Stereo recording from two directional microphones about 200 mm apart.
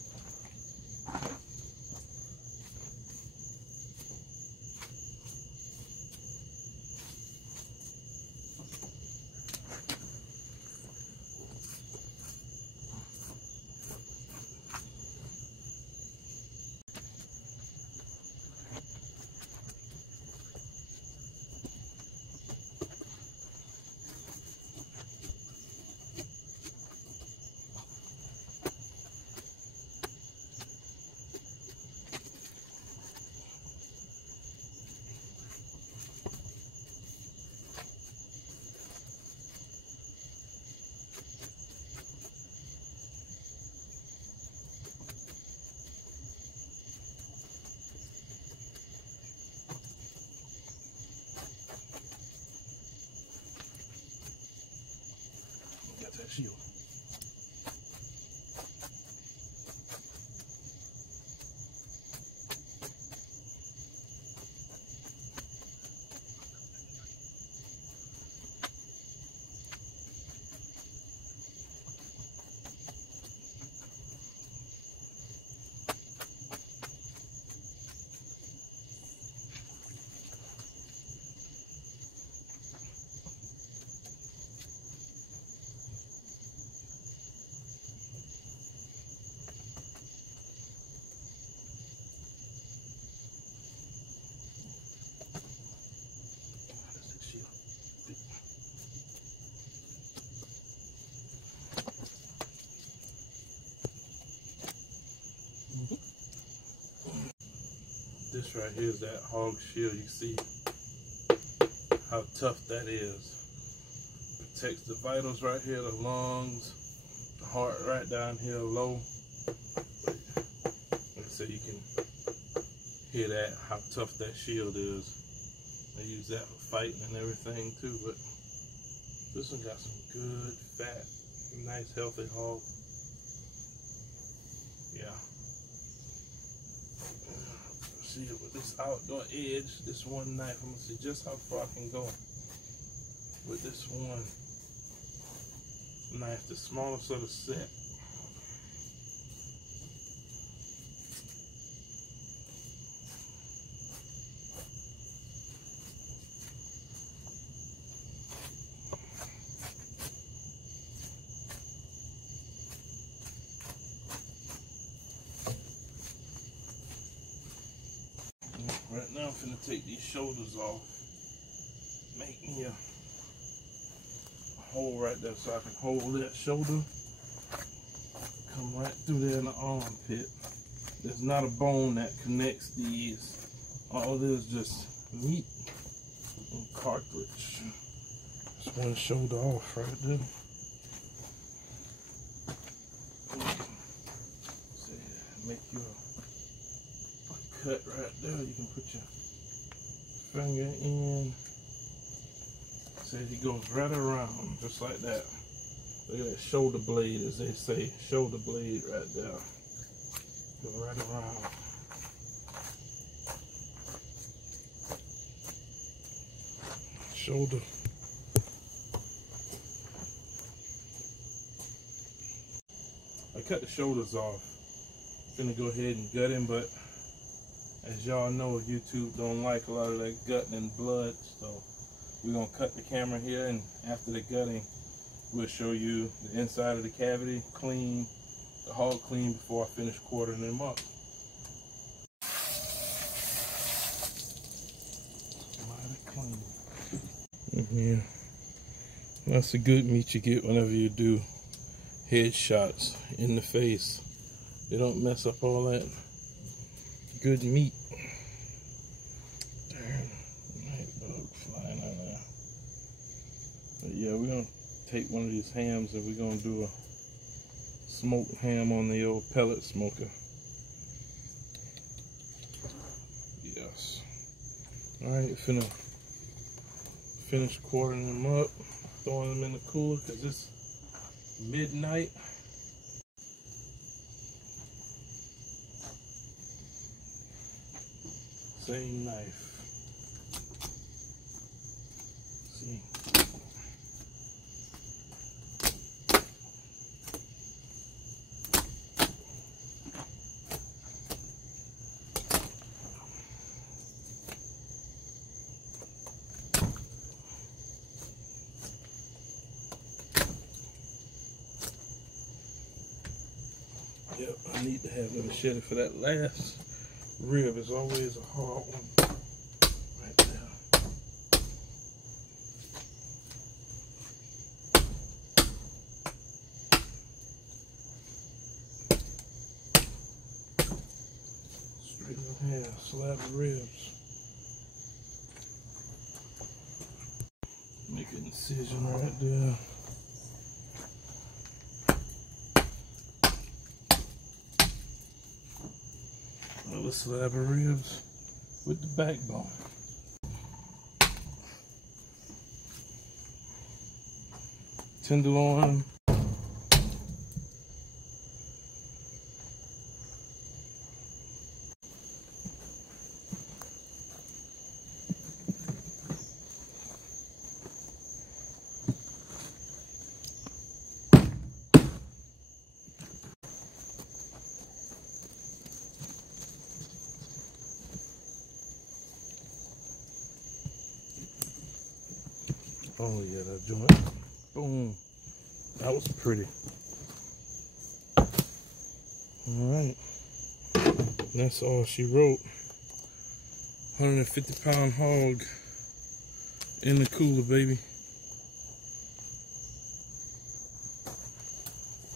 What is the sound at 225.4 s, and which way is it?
Cricket, 15° right (ahead or behind).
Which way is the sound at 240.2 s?
10° right (ahead or behind).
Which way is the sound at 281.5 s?
35° right (ahead or behind).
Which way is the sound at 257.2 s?
60° right (ahead or behind).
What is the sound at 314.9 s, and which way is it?
Speech, 50° right (ahead or behind).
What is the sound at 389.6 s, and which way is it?
Speech, 30° left (ahead or behind).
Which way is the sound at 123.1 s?
10° right (ahead or behind).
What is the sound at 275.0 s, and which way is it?
Speech, 50° right (ahead or behind).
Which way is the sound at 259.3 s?
50° right (ahead or behind).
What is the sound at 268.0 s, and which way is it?
Speech, 40° right (ahead or behind).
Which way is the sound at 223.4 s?
10° right (ahead or behind).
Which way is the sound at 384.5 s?
15° left (ahead or behind).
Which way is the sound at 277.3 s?
45° right (ahead or behind).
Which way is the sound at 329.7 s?
10° right (ahead or behind).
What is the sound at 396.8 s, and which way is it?
Speech, 55° left (ahead or behind).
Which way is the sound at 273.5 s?
60° right (ahead or behind).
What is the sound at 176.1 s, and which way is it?
Speech, 15° right (ahead or behind).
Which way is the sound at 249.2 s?
60° right (ahead or behind).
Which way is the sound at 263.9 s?
45° right (ahead or behind).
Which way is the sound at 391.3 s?
45° left (ahead or behind).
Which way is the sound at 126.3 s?
15° right (ahead or behind).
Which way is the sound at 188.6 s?
30° right (ahead or behind).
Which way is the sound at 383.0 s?
20° left (ahead or behind).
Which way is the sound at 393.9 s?
55° left (ahead or behind).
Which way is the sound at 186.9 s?
15° right (ahead or behind).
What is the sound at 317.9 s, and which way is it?
Speech, 15° right (ahead or behind).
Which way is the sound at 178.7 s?
15° right (ahead or behind).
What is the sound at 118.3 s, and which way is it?
Speech, 10° right (ahead or behind).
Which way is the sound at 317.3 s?
35° right (ahead or behind).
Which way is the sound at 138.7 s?
10° right (ahead or behind).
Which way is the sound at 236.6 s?
10° right (ahead or behind).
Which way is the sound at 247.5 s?
60° right (ahead or behind).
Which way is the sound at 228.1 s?
15° right (ahead or behind).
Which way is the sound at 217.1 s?
40° right (ahead or behind).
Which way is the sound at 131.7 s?
10° right (ahead or behind).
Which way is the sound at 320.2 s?
10° right (ahead or behind).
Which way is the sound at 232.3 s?
10° right (ahead or behind).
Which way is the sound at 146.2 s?
15° right (ahead or behind).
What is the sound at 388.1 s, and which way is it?
Chopping, 25° right (ahead or behind).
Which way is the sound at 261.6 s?
50° right (ahead or behind).